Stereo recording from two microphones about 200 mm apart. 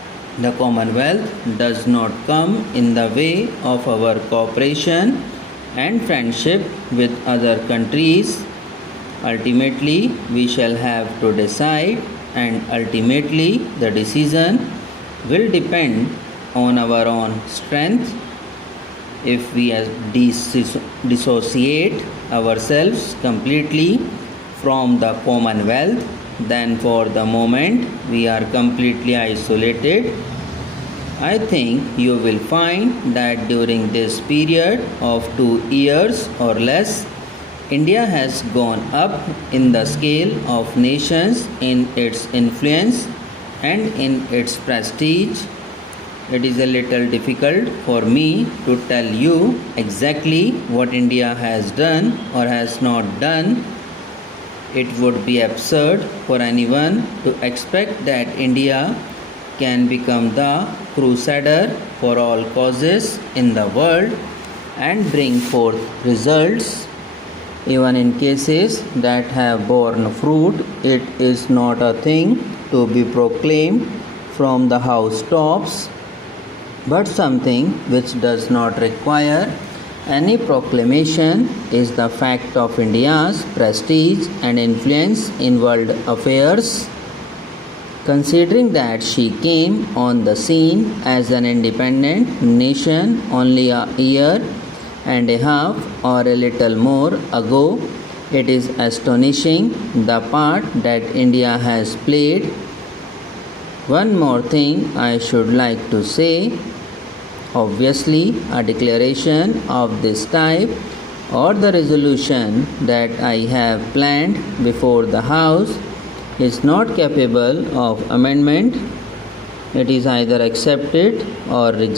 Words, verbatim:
The Commonwealth does not come in the way of our cooperation and friendship with other countries. Ultimately, we shall have to decide, and ultimately the decision will depend on our own strength. If we dissociate ourselves completely from the Commonwealth, then for the moment we are completely isolated. I think you will find that during this period of two years or less, India has gone up in the scale of nations in its influence and in its prestige. It is a little difficult for me to tell you exactly what India has done or has not done. It would be absurd for anyone to expect that India can become the crusader for all causes in the world and bring forth results. Even in cases that have borne fruit, it is not a thing to be proclaimed from the housetops, but something which does not require any proclamation is the fact of India's prestige and influence in world affairs. Considering that she came on the scene as an independent nation only a year and a half or a little more ago, it is astonishing the part that India has played. One more thing I should like to say. Obviously, a declaration of this type or the resolution that I have planned before the House is not capable of amendment. It is either accepted or rejected.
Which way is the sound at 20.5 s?
40° left (ahead or behind).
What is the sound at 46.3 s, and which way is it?
Speech, 40° left (ahead or behind).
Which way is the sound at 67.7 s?
15° left (ahead or behind).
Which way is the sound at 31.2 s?
40° left (ahead or behind).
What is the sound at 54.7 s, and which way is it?
Speech, 40° left (ahead or behind).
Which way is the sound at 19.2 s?
40° left (ahead or behind).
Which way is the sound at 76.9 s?
20° left (ahead or behind).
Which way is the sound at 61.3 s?
40° left (ahead or behind).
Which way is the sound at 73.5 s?
20° left (ahead or behind).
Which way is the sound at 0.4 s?
40° left (ahead or behind).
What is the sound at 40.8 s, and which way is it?
Speech, 40° left (ahead or behind).